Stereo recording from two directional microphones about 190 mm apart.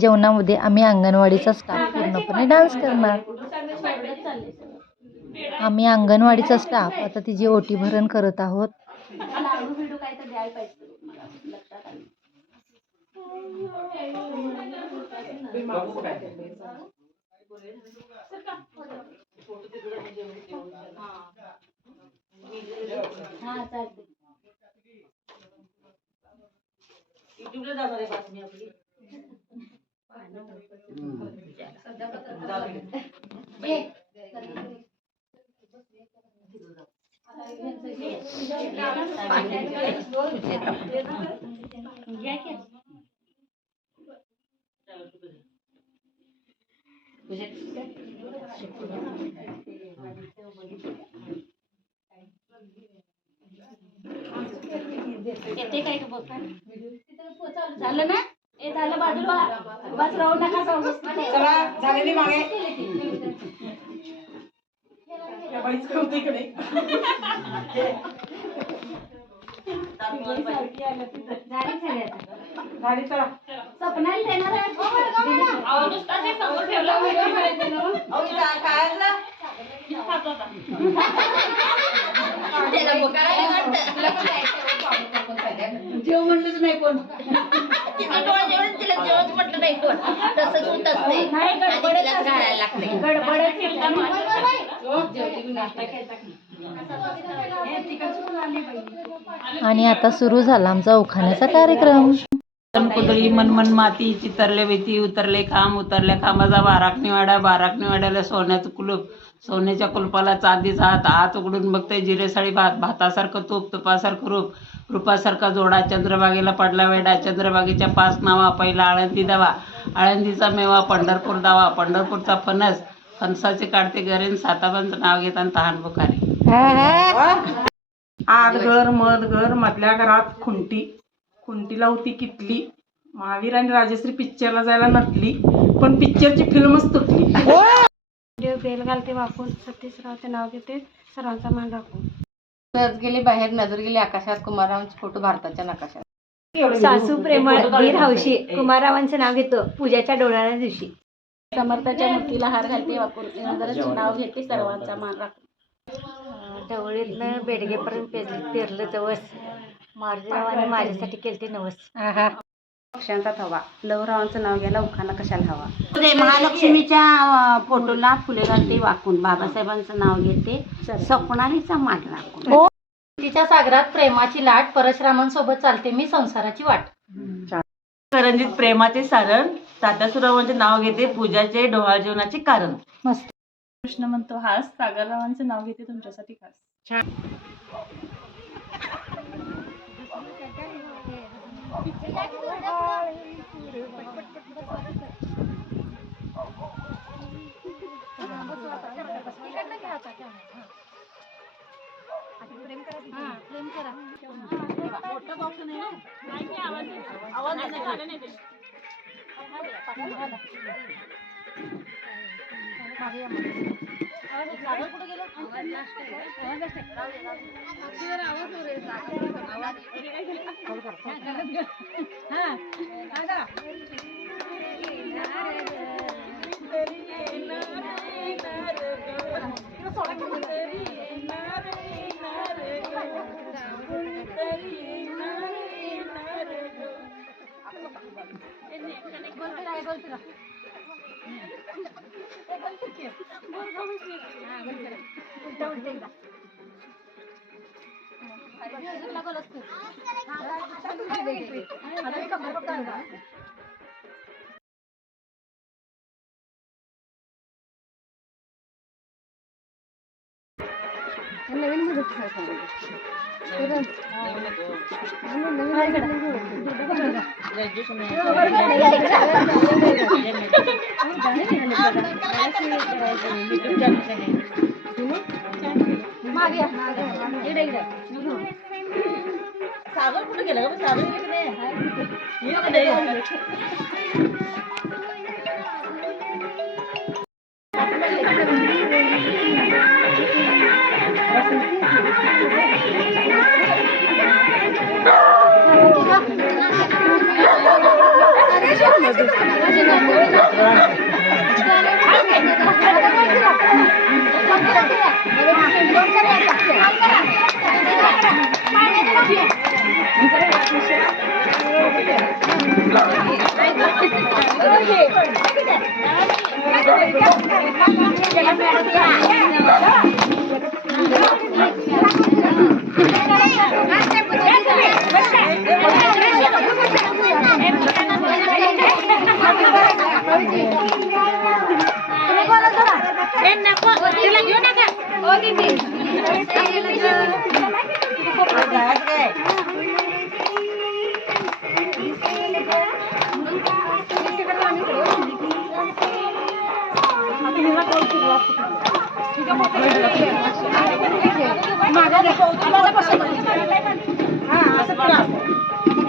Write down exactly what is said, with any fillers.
जेवणामध्ये आम्ही अंगणवाडीचा स्टाफ पूर्णपणे डान्स करणार. आम्ही अंगणवाडीचा स्टाफ आता तिची ओटी भरण करत आहोत. येते काय बघ झालं ना ए झालं बाजूला बस राहू नका चला झालेली मागे या बाईच होते इकडे सारखी आलं तिथं गाडी खाली आता गाडी चला सपनाला देणार आहे अहो नुसता ते समोर ठेवला व्हिडिओ करायचे ना अहो काय आलं खात होता त्याला बोकायला वाटतं लग्न जायचं जेव म्हणलंच नाही कोण डोळा जेवण तिला जेवण म्हटलं नाही कोण तसंच होत असते तिला घालायला लागते गडबडच आणि आता सुरू झाला आमचा उखाण्याचा कार्यक्रम. कोदळी मनमन माती चितरले वेती उतरले खांब उतरल्या खांबाचा बाराकणीवाडा बाराकणीवाड्याला सोन्याचं कुलूप सोन्याच्या कुलपाला चांदीचा हात हात उघडून बघते जिरे साडी भात भातासारखं तूप तुपासारखं रूप रूपासारखा जोडा चंद्रबागेला पडला वेडा चंद्रबागेच्या पाच नावा पहिला आळंदी दावा आळंदीचा मेवा पंढरपूर दावा पंढरपूरचा फणस फणसाचे काढते गरेन साताबांचं नाव घेताना तहान बुखारी. आत घर मध घर मधल्या घरात खुंटी खुंटीला होती किटली महावीर आणि राजश्री पिक्चरला जायला नटली पण पिक्चरची फिल्मच तुटली. देव बेल घालते वाकून सतीशरावचे नाव घेते सर्वांचा मान राखून. नजर गेली बाहेर नजर गेली आकाशात कुमाररावांचे फोटो भारताच्या नकाशात. सासू प्रेमळ वीर हौशी कुमाररावांचे नाव घेतो पूजाच्या डोळ्याच्या दिवशी. समर्थाच्या मूर्तीला हार घालते वाकून नजरचे नाव घेते सर्वांचा मान राखून. ढवळीतनं बेडगेपर्यंत पेरलं जवस मारुतीरावांनी माझ्यासाठी केलते नवस. पक्षांचा हवा लवरावांचं नाव घ्यायला उखाणा कशाला हवा. महालक्ष्मीच्या फोटोला फुले घालते वाकून बाबासाहेबांचं नाव घेते स्वप्नालीचा मान राखून. तिच्या सागरात प्रेमाची लाट परशुरामांसोबत चालते मी संसाराची वाट. करंजीत प्रेमाचे सारण तात्यासुरावांचे नाव घेते पूजाचे डोहाळ जेवणाचे कारण. मस्त कृष्ण म्हणतो हास सागररावांचे नाव घेते तुमच्यासाठी खास. छान. प्रेम करा मोठा बॉक्स नाही नाही आवाज आवाज नाही झाला नाही ते मागे आवाज कुठे गेला आवाज लास्ट आहे आवाज लास्ट आहे अक्षर आवाज हो रे आवाज हां दादा नवीन मध्ये सागर कुठे गेला का सागर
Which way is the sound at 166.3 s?
15° right (ahead or behind).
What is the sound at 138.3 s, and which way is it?
Speech, 10° right (ahead or behind).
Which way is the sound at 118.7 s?
15° right (ahead or behind).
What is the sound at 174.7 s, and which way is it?
A woman's voice, 30° right (ahead or behind).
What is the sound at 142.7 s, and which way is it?
A woman's voice, 20° right (ahead or behind).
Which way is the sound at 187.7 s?
5° left (ahead or behind).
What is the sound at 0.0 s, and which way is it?
A woman's voice, 20° left (ahead or behind).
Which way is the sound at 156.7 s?
15° right (ahead or behind).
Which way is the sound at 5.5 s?
25° left (ahead or behind).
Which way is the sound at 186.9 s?
40° right (ahead or behind).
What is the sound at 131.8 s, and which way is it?
Speech, 15° right (ahead or behind).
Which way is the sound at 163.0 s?
15° right (ahead or behind).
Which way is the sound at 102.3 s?
Centre (ahead or behind).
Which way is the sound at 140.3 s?
10° right (ahead or behind).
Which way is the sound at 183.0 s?
20° right (ahead or behind).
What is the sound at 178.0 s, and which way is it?
Speech, 10° right (ahead or behind).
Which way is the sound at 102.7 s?
15° right (ahead or behind).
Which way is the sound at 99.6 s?
30° left (ahead or behind).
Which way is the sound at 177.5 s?
15° right (ahead or behind).